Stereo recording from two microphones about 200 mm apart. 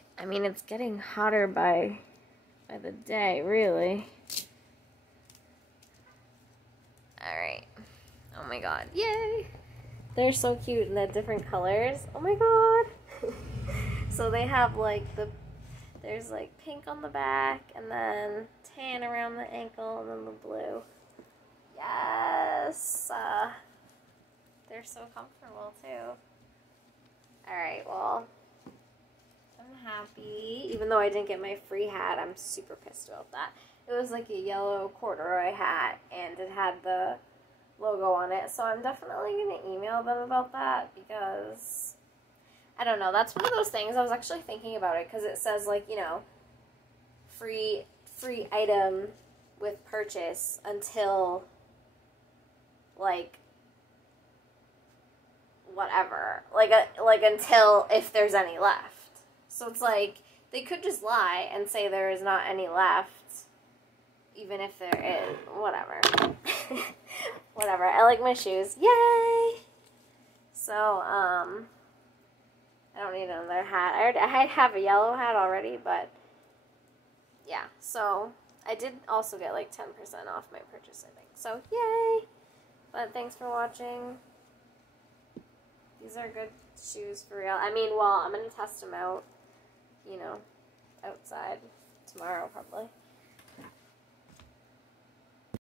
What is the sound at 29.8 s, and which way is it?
Speech, 20° left (ahead or behind).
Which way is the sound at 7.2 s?
Centre (ahead or behind).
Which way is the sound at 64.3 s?
5° left (ahead or behind).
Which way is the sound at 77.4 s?
Centre (ahead or behind).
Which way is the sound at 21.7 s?
20° left (ahead or behind).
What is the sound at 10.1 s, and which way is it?
A woman's voice, 25° left (ahead or behind).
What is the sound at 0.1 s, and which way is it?
A woman's voice, centre (ahead or behind).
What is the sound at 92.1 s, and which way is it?
Chicken, 15° left (ahead or behind).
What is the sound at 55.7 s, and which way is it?
A woman's voice, 5° left (ahead or behind).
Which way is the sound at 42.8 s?
5° left (ahead or behind).